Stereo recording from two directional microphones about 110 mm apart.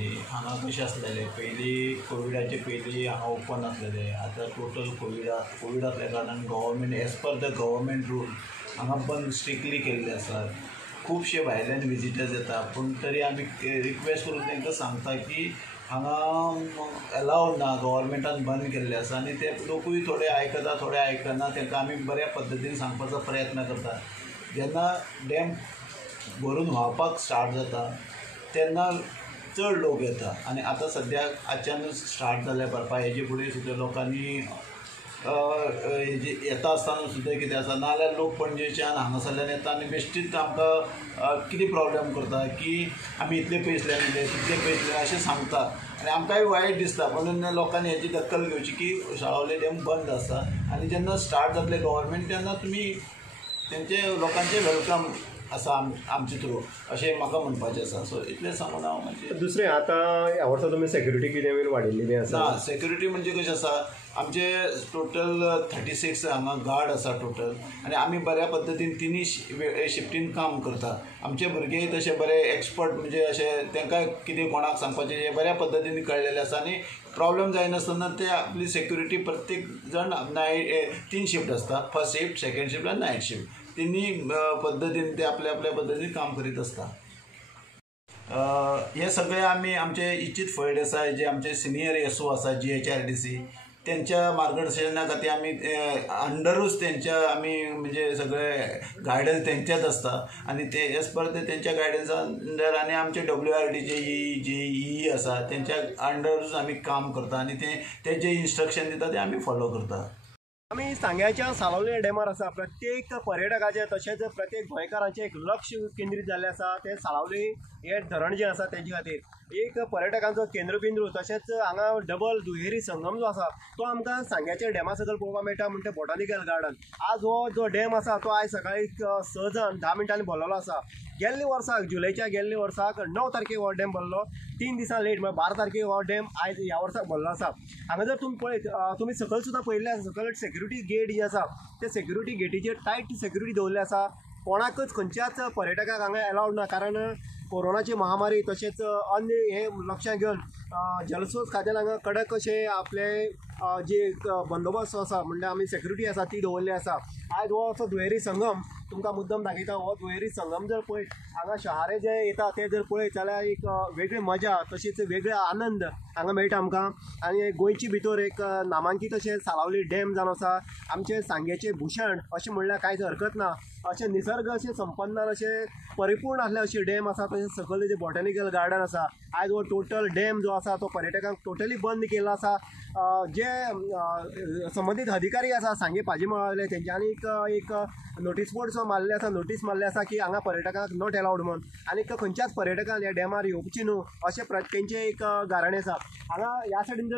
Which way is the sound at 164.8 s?
40° right (ahead or behind).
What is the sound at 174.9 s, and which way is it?
Speech, 5° right (ahead or behind).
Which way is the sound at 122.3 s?
15° right (ahead or behind).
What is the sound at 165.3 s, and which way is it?
Speech, centre (ahead or behind).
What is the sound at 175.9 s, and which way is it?
Speech, 5° right (ahead or behind).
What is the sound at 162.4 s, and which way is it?
Speech, 20° right (ahead or behind).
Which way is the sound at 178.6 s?
20° right (ahead or behind).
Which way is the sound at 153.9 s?
Centre (ahead or behind).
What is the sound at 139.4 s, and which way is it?
A man's voice, centre (ahead or behind).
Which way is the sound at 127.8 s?
10° right (ahead or behind).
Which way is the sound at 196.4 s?
15° right (ahead or behind).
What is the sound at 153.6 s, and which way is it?
Speech, 10° right (ahead or behind).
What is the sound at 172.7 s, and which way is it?
Speech, centre (ahead or behind).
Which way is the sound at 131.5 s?
Centre (ahead or behind).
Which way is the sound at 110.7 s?
10° right (ahead or behind).